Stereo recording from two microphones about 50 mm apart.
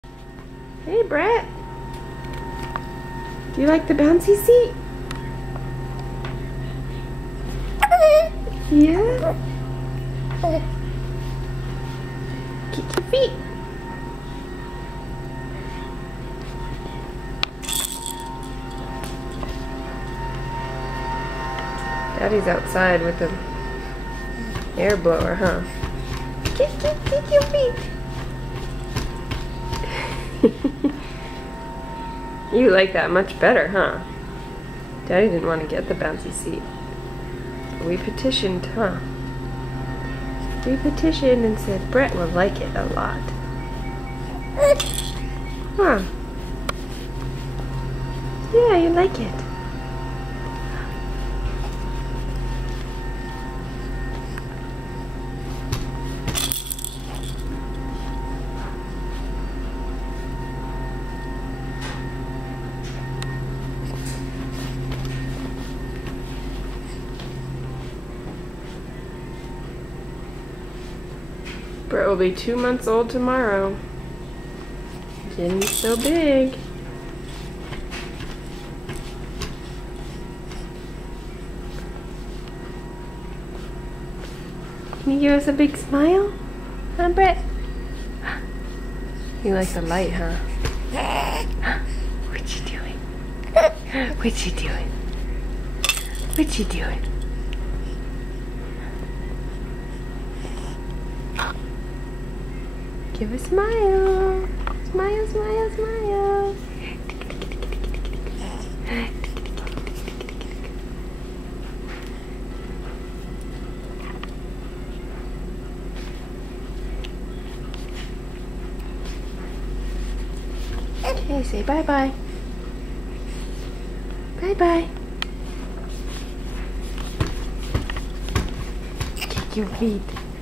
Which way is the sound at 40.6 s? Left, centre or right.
Centre.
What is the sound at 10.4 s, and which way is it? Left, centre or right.
Babbling, left.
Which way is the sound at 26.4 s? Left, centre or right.
Centre.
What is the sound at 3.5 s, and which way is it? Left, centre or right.
A woman's voice, centre.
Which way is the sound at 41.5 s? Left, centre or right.
Centre.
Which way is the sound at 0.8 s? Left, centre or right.
Centre.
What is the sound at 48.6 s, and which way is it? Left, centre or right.
Cat, centre.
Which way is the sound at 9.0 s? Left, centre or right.
Centre.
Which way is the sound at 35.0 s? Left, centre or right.
Centre.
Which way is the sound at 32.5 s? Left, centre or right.
Centre.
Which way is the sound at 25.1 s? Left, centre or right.
Left.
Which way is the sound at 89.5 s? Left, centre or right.
Centre.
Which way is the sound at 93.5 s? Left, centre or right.
Centre.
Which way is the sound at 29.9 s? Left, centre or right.
Centre.